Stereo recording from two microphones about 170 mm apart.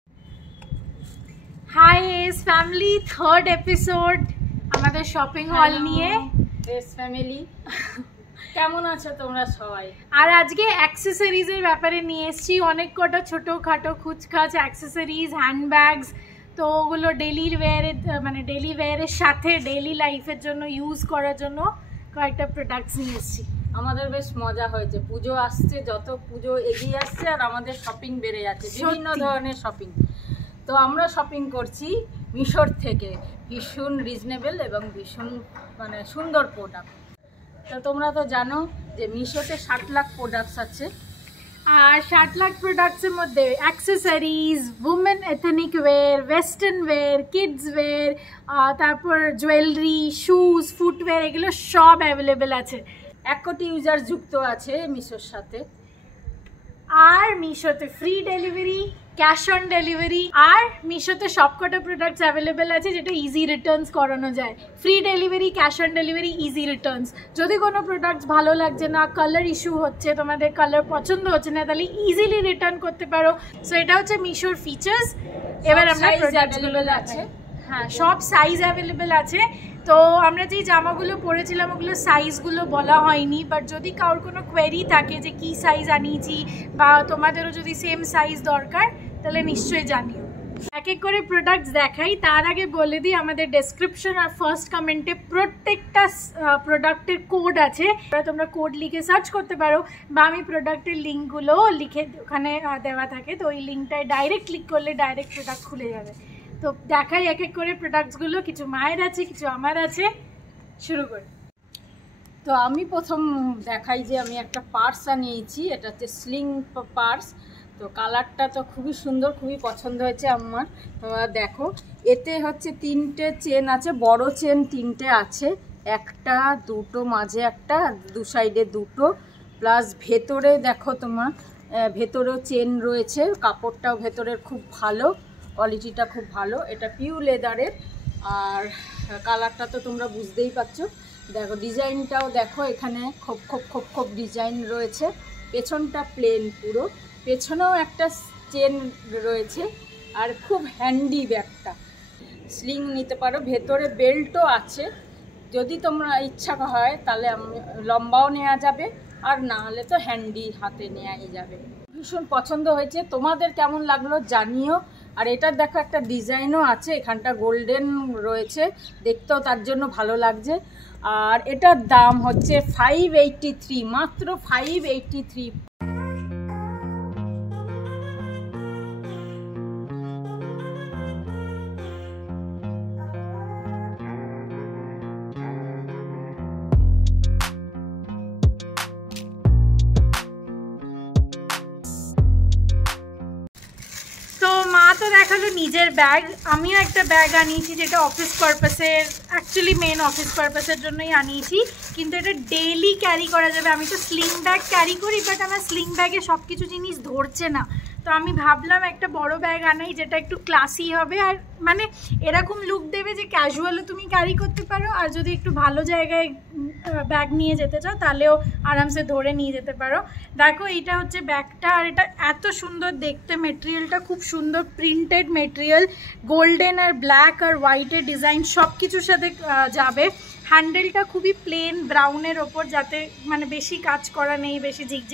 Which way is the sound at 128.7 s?
Centre (ahead or behind).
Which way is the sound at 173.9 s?
20° right (ahead or behind).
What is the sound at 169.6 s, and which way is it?
A woman's voice, 20° right (ahead or behind).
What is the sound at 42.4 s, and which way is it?
Speech, 15° right (ahead or behind).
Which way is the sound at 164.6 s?
25° right (ahead or behind).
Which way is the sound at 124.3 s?
15° right (ahead or behind).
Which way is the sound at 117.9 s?
25° right (ahead or behind).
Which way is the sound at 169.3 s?
Centre (ahead or behind).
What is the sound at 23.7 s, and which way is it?
A woman's voice, 20° left (ahead or behind).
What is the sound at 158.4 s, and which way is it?
A woman's voice, centre (ahead or behind).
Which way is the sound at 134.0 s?
20° right (ahead or behind).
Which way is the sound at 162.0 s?
25° right (ahead or behind).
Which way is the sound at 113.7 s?
20° right (ahead or behind).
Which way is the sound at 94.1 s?
5° left (ahead or behind).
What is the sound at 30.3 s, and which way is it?
A woman's voice, 20° left (ahead or behind).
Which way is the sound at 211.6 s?
5° right (ahead or behind).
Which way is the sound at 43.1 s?
Centre (ahead or behind).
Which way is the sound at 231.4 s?
Centre (ahead or behind).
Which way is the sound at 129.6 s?
20° right (ahead or behind).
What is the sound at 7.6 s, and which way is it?
Speech, 10° right (ahead or behind).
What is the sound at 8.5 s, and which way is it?
A woman's voice, 15° left (ahead or behind).